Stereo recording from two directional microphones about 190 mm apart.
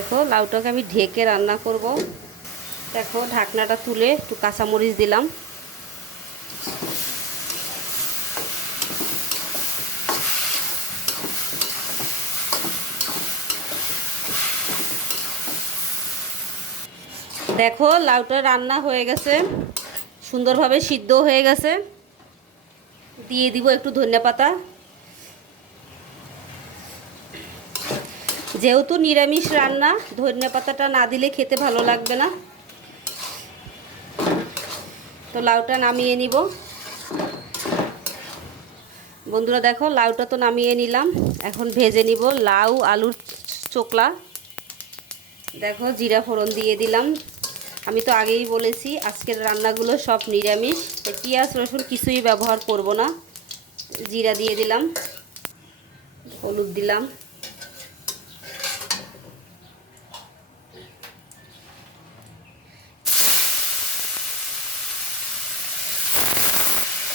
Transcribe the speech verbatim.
দেখো লাউটাকে আমি ঢেকে রান্না করব। দেখো ঢাকনাটা তুলে একটু কাঁচামরিচ দিলাম। দেখো লাউটা রান্না হয়ে গেছে, সুন্দরভাবে সিদ্ধ হয়ে গেছে। দিয়ে দিব একটু ধনিয়া পাতা। যেহেতু নিরামিষ রান্না, ধনিয়া পাতাটা না দিলে খেতে ভালো লাগবে না। তো লাউটা নামিয়ে নিব। বন্ধুরা দেখো লাউটা তো নামিয়ে নিলাম, এখন ভেজে নিব লাউ আলুর চোকলা। দেখো জিরা ফোড়ন দিয়ে দিলাম। আমি তো আগেই বলেছি আজকের রান্নাগুলো সব নিরামিষ, তাই পেঁয়াজ রসুন কিছুই ব্যবহার করব না। জিরা দিয়ে দিলাম, হলুদ দিলাম,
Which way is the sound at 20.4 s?
40° right (ahead or behind).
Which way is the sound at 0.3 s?
45° right (ahead or behind).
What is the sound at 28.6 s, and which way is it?
Speech, 40° right (ahead or behind).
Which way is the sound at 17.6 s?
40° right (ahead or behind).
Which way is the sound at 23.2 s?
45° right (ahead or behind).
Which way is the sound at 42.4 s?
50° right (ahead or behind).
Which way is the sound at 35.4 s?
45° right (ahead or behind).